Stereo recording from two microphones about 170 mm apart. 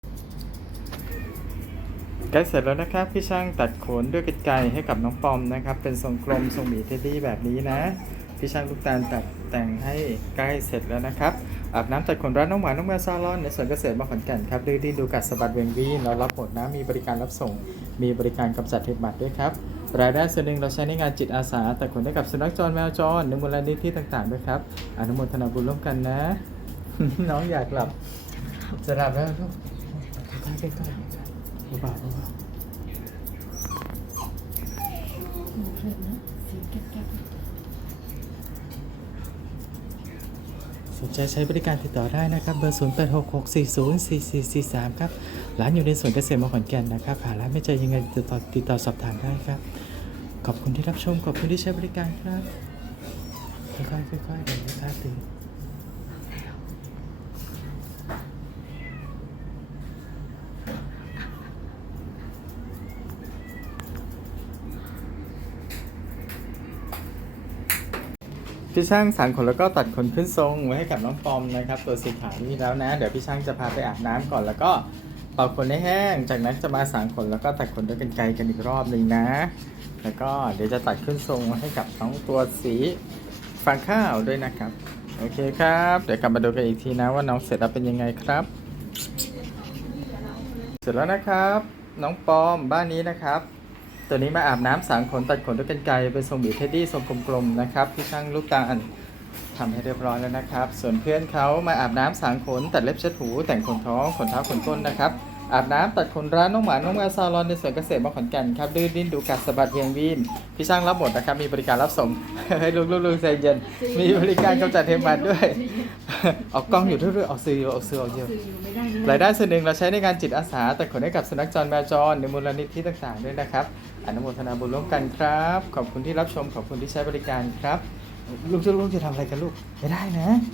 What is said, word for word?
ใกล้เสร็จแล้วนะครับพี่ช่างตัดขนด้วยกรรไกรให้กับน้องปอมนะครับเป็นทรงกลมทรงหมีเท็ดดี้แบบนี้นะพี่ช่างลูกตาลตัดแต่งให้ใกล้เสร็จแล้วนะครับอาบน้ำตัดขนร้านน้องหวานน้องแมวซาลอนในสวนเกษตรมขอนแก่นครับดื้อดิ้นดูกัดสะบัดเวงวีนเรารับหมดนะมีบริการรับส่งมีบริการกำจัดเห็บหมัดด้วยครับรายได้ส่วนหนึ่งเราใช้ในงานจิตอาสาตัดขนให้กับสุนัขจรแมวจรในมูลนิธิต่างๆด้วยครับอนุโมทนาบุญร่วมกันนะ น้องอยากหลับจะหลับแล้วลูกใกล้ๆใกล้ๆเบาๆเบาๆสนใจใช้บริการติดต่อได้นะครับเบอร์ศูนย์ แปด หก หก สี่ ศูนย์ สี่ สี่ สี่ สามครับร้านอยู่ในสวนเกษตรมขอนแก่นนะครับหาร้านไม่เจอยังไงติดต่อติดต่อสอบถามได้ครับขอบคุณที่รับชมขอบคุณที่ใช้บริการครับค่อยๆค่อยๆเดี๋ยวลูกค้าตื่นพี่ช่างสานขนแล้วก็ตัดขนขึ้นทรงไว้ให้กับน้องปอมนะครับตัวสีขาวนี่แล้วนะเดี๋ยวพี่ช่างจะพาไปอาบน้ำก่อนแล้วก็เป่าขนให้แห้งจากนั้นจะมาสานขนแล้วก็ตัดขนด้วยกรรไกรกันอีกรอบนึงนะแล้วก็เดี๋ยวจะตัดขึ้นทรงให้กับน้องตัวสีฟางข้าวด้วยนะครับโอเคครับเดี๋ยวกลับมาดูกันอีกทีนะว่าน้องเสร็จแล้วเป็นยังไงครับเสร็จแล้วนะครับน้องปอมบ้านนี้นะครับตัวนี้มาอาบน้ำสางขนตัดขนด้วยกรรไกรเป็นทรงหมีเท็ดดี้ทรงกลมๆนะครับที่ช่างลูกตาลทำให้เรียบร้อยแล้วนะครับส่วนเพื่อนเขามาอาบน้ำสางขนตัดเล็บเช็ดหูแต่งขนท้องขนเท้าขนก้นนะครับอาบน้ำตัดขนร้านน้องหมาน้องแมวซาลอนในสวนเกษตรมขอนแก่นครับดื้อดิ้นดูกัดสะบัดเวียงวีนพี่ช่างรับหมดนะครับมีบริการรับส่งให้ลูกๆใจเย็นมีบริการกำจัดเห็บหมัดด้วยออกกล้องอยู่ด้วยออกสื่อออกสื่อออกเยอะรายได้ส่วนหนึ่งเราใช้ในงานจิตอาสาตัดขนให้กับสุนัขจรแมวจรในมูลนิธิต่างๆด้วยนะครับอนุโมทนาบุญร่วมกันครับขอบคุณที่รับชมขอบคุณที่ใช้บริการครับลูกๆจะทำอะไรกันลูกไม่ได้นะ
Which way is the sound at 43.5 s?
35° right (ahead or behind).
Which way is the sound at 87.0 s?
Centre (ahead or behind).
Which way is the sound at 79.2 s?
10° right (ahead or behind).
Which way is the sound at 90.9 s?
5° right (ahead or behind).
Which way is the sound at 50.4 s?
40° right (ahead or behind).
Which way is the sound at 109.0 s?
Centre (ahead or behind).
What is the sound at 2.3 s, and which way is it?
Speech, 5° right (ahead or behind).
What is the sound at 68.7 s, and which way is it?
Speech, 10° right (ahead or behind).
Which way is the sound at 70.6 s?
40° right (ahead or behind).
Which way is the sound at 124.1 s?
5° left (ahead or behind).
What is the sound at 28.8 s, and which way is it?
Speech, 20° right (ahead or behind).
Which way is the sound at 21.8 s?
30° right (ahead or behind).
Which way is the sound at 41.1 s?
40° right (ahead or behind).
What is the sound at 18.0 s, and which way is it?
Speech, 20° right (ahead or behind).